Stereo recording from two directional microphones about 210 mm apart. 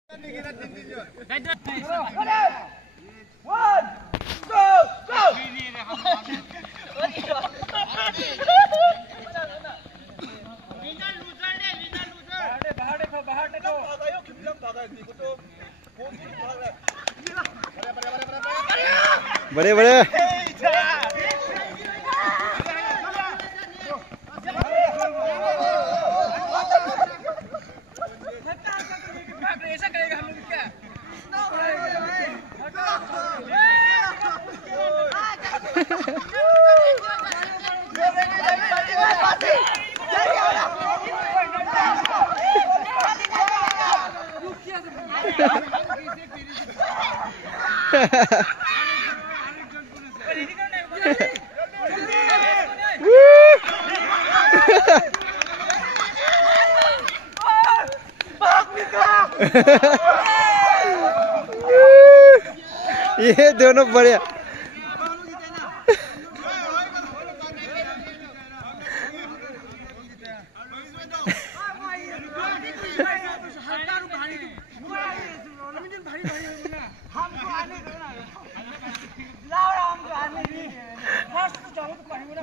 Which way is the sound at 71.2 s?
10° right (ahead or behind).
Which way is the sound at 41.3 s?
5° right (ahead or behind).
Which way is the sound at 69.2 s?
60° right (ahead or behind).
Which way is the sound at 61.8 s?
10° right (ahead or behind).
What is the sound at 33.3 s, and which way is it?
Run, 55° right (ahead or behind).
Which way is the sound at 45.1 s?
20° right (ahead or behind).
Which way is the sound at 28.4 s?
60° right (ahead or behind).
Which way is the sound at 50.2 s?
50° right (ahead or behind).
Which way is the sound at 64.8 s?
60° right (ahead or behind).